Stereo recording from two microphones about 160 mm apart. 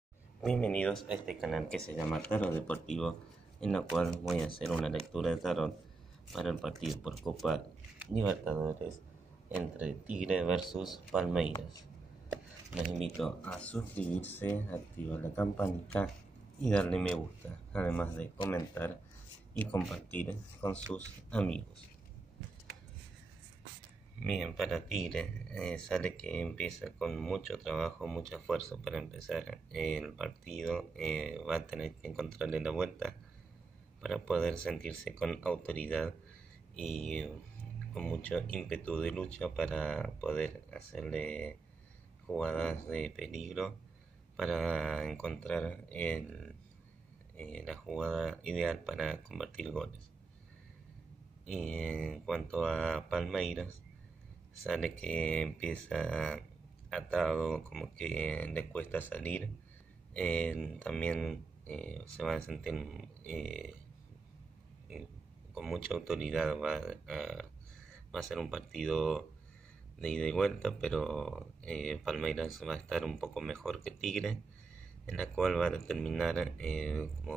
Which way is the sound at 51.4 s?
5° left (ahead or behind).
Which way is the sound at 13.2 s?
5° left (ahead or behind).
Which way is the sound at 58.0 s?
5° left (ahead or behind).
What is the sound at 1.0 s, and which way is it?
Speech, 5° right (ahead or behind).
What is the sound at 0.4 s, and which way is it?
Speech, 5° left (ahead or behind).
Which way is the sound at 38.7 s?
5° left (ahead or behind).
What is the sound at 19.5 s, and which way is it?
Speech, 10° left (ahead or behind).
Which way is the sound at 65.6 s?
Centre (ahead or behind).